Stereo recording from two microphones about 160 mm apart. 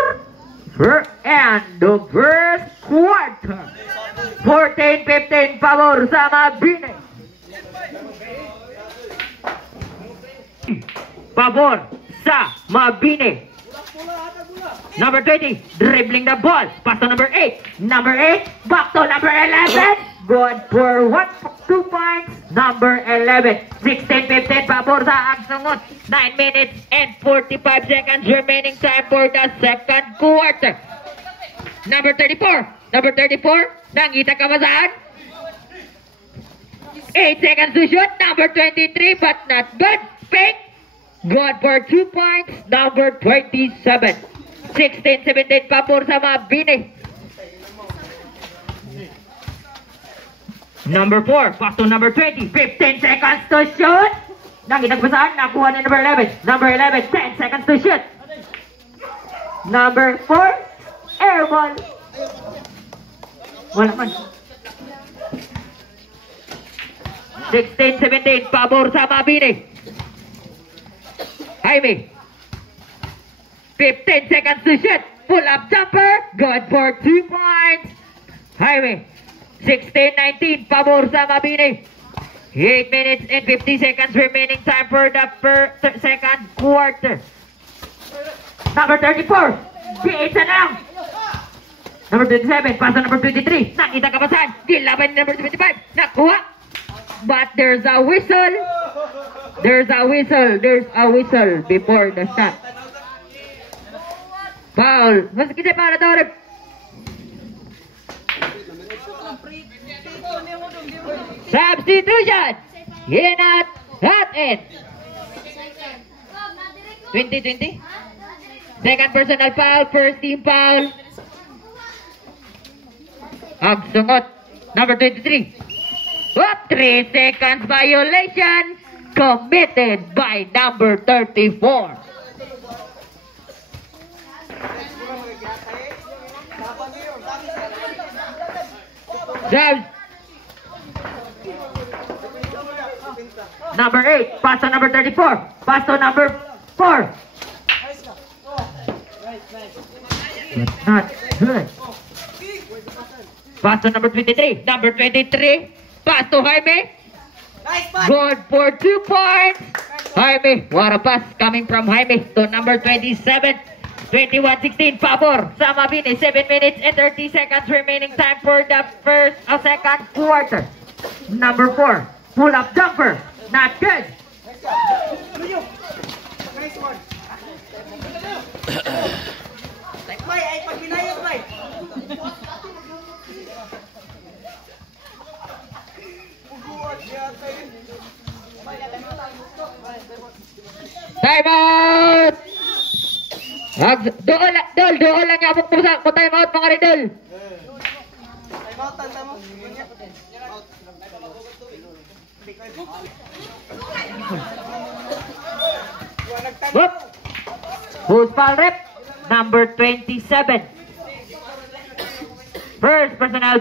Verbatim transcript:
And the first quarter. fourteen fifteen pabor sama Binay. Pabor sa Mabini. Number twenty, dribbling the ball. Pass to number eight. Number eight, back to number eleven. Good for one, two points. Number eleven. sixteen fifteen, pabor sa Agsungot. nine minutes and forty-five seconds remaining time for the second quarter. Number thirty-four. Number thirty-four, nangita ka ba saan? eight seconds to shoot. Number twenty-three, but not good. Pick. Good for two points. Number twenty-seven. sixteen seventeen pabor sa Mabini. Number four, pass to number twenty. fifteen seconds to shoot. Nangita ka ba saan? Nakuha ni number eleven. Number eleven, ten seconds to shoot. Number four, airball. Wala man. sixteen seventeen pabor sa Mabini. Jaime. fifteen seconds to shoot. Pull up jumper. Good for two points. Jaime. sixteen nineteen pabor sa Mabini. eight minutes and fifty seconds remaining time for the per second quarter. Number thirty-four. eight na lang. Number twenty-seven, pass to number twenty-three. Nakita ka pa saan? Dilaban number twenty-five. Nakuha. But there's a whistle. There's a whistle. There's a whistle before the shot. Foul. Mas kita para daw. Substitution. Hinat. Hot end. twenty twenty. Second personal foul. First team foul. Agsungot. Number twenty-three. Up, three seconds violation committed by number thirty-four. Jabs. Number eight, pass to number thirty-four. Pass to number four. But not good. Pass to number twenty-three. Number twenty-three. Pass to Jaime. Good for two points. Jaime. What a pass coming from Jaime to number twenty-seven. twenty-one sixteen. Pabor sa Mabini. seven minutes and thirty seconds remaining time for the first or second quarter. Number four. Pull up jumper. Not good. Time out! Doon lang, Dol, doon lang yung pusa. Mo time out mga Ridol. Time out, time out. Whoop! Who's foul rep? Number twenty-seven. First personal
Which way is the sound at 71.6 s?
60° left (ahead or behind).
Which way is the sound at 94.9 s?
65° left (ahead or behind).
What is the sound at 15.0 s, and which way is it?
A man's voice, 35° left (ahead or behind).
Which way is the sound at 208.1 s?
25° left (ahead or behind).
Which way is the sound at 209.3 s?
40° left (ahead or behind).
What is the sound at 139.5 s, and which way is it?
Speech, 60° left (ahead or behind).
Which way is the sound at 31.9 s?
65° left (ahead or behind).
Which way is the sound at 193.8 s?
70° left (ahead or behind).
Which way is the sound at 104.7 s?
70° left (ahead or behind).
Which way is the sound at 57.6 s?
25° left (ahead or behind).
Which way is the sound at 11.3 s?
30° left (ahead or behind).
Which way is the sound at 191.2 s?
70° left (ahead or behind).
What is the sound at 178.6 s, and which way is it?
Cough, 5° left (ahead or behind).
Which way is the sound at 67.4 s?
30° left (ahead or behind).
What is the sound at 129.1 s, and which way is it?
Speech, 70° left (ahead or behind).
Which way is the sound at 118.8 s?
55° left (ahead or behind).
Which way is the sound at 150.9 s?
Centre (ahead or behind).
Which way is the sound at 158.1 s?
65° left (ahead or behind).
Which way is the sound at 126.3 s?
65° left (ahead or behind).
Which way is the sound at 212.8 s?
40° left (ahead or behind).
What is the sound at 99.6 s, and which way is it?
A man's voice, 70° left (ahead or behind).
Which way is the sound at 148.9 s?
35° right (ahead or behind).